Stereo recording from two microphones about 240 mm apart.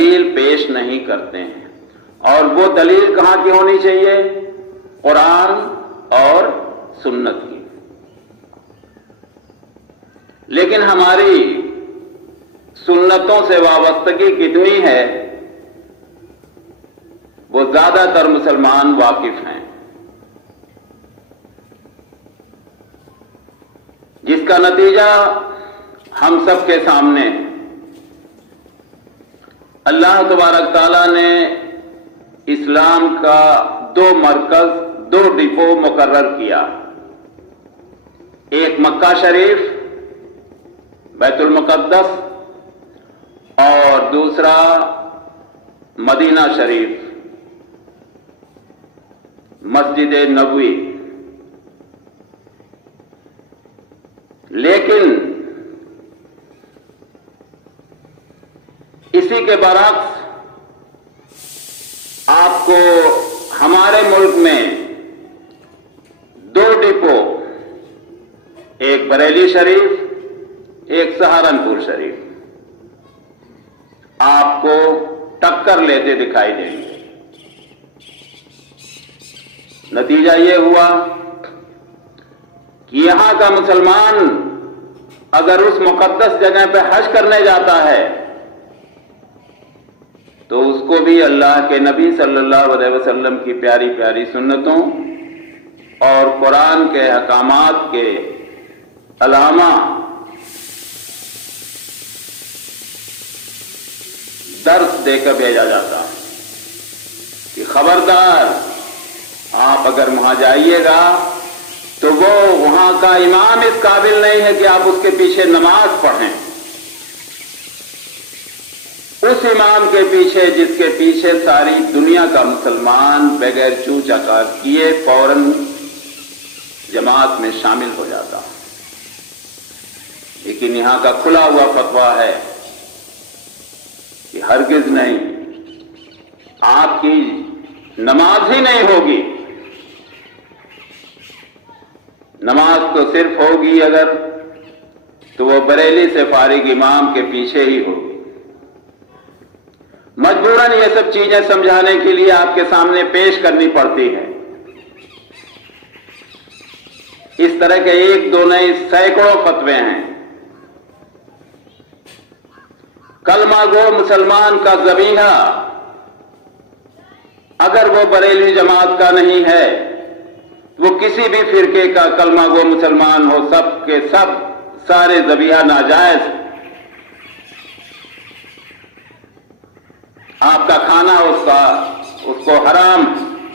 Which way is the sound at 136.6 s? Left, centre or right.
Right.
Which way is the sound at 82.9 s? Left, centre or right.
Right.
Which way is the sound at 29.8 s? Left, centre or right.
Right.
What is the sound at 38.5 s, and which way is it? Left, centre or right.
Mantra, right.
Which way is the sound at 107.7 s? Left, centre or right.
Right.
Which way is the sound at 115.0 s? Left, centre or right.
Right.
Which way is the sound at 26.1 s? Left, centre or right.
Right.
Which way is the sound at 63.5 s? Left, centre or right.
Right.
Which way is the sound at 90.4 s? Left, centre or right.
Right.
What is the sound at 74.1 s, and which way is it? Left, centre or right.
A man's voice, right.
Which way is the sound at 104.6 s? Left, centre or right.
Right.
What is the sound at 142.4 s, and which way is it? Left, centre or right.
A man's voice, right.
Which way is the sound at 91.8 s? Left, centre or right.
Right.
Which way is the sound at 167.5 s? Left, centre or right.
Right.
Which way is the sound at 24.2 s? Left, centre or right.
Right.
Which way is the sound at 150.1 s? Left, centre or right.
Right.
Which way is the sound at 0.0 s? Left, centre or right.
Right.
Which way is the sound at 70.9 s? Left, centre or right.
Right.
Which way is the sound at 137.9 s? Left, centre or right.
Right.